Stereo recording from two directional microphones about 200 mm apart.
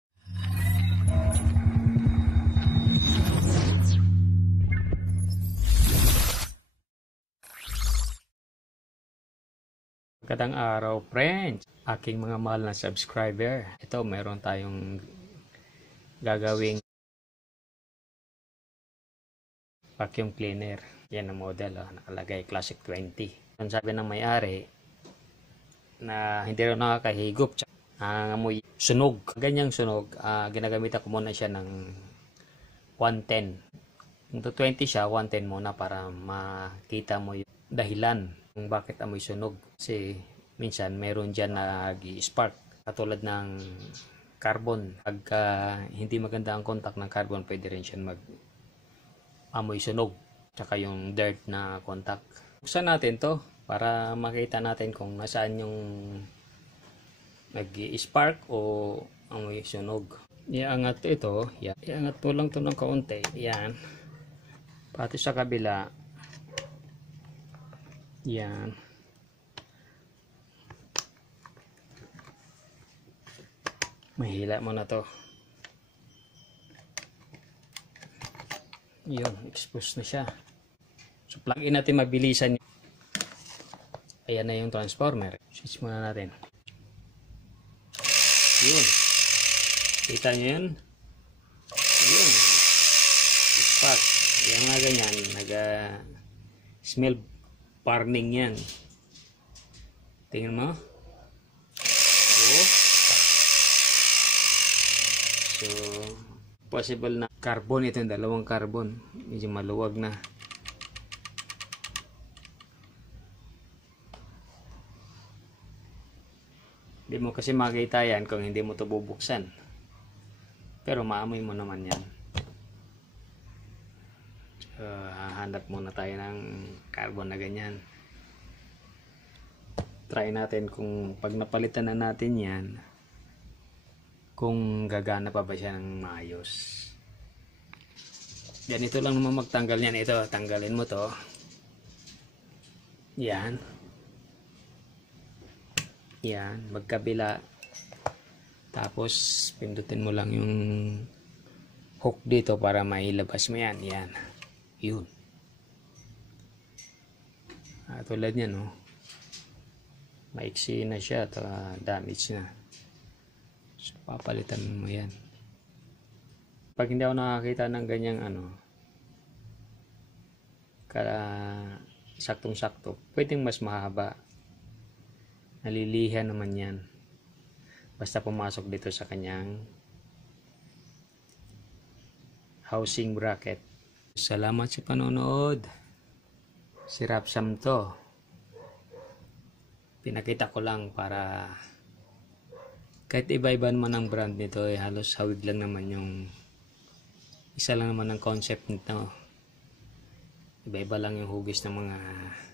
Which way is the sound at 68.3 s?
20° right (ahead or behind).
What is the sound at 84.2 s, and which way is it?
Speech, 25° left (ahead or behind).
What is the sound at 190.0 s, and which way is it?
A man's voice, 40° left (ahead or behind).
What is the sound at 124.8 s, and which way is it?
Speech, 10° left (ahead or behind).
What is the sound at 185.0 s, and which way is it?
Speech, 25° left (ahead or behind).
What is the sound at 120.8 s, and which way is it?
Speech, 10° left (ahead or behind).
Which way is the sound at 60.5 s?
30° left (ahead or behind).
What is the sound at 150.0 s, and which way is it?
A man's voice, 40° left (ahead or behind).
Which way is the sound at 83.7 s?
20° left (ahead or behind).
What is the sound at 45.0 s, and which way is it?
Speech, 20° left (ahead or behind).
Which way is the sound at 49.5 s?
15° left (ahead or behind).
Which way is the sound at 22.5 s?
5° left (ahead or behind).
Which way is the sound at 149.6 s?
20° left (ahead or behind).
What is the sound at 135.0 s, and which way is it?
Speech, 20° left (ahead or behind).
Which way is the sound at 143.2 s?
5° right (ahead or behind).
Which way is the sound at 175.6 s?
10° left (ahead or behind).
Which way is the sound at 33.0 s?
15° left (ahead or behind).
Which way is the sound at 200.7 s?
35° left (ahead or behind).